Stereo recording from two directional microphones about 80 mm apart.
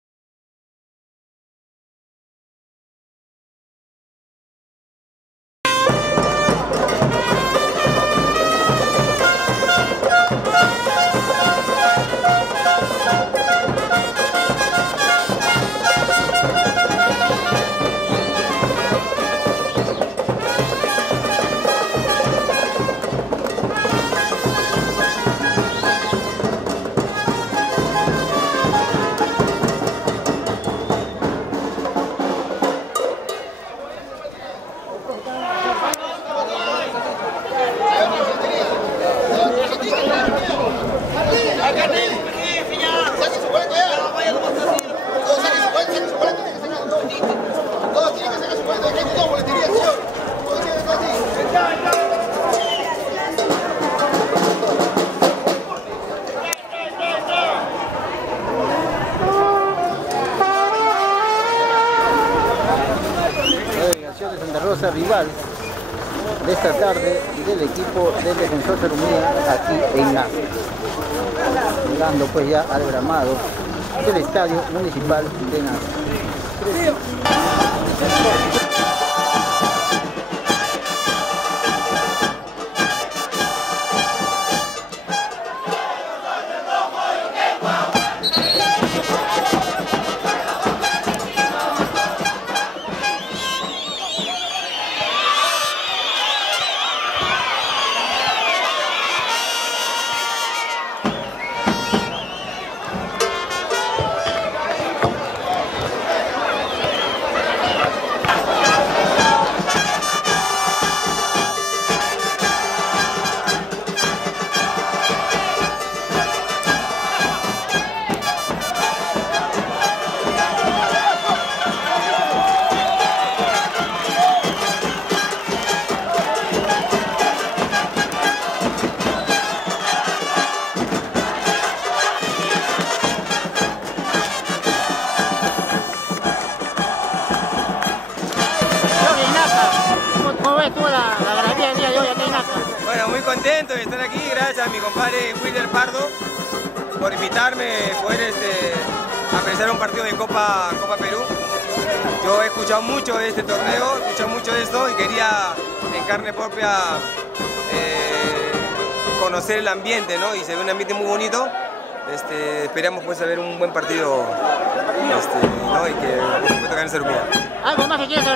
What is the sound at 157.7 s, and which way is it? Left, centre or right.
Bagpipes, left.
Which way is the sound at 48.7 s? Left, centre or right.
Centre.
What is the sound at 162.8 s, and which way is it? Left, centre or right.
A man's voice, centre.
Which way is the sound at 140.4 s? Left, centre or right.
Centre.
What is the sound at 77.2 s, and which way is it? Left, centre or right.
Music, centre.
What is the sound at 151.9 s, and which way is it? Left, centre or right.
Music, left.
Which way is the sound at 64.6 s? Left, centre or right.
Centre.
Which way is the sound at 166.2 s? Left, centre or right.
Left.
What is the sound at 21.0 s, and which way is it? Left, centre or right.
Music, right.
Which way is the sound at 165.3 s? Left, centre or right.
Left.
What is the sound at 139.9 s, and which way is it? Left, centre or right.
Run, left.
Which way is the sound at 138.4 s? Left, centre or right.
Centre.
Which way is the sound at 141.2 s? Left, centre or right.
Right.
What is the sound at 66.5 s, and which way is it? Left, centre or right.
Speech, right.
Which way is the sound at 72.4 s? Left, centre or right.
Right.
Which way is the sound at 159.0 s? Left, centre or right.
Left.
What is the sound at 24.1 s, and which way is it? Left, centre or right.
Music, right.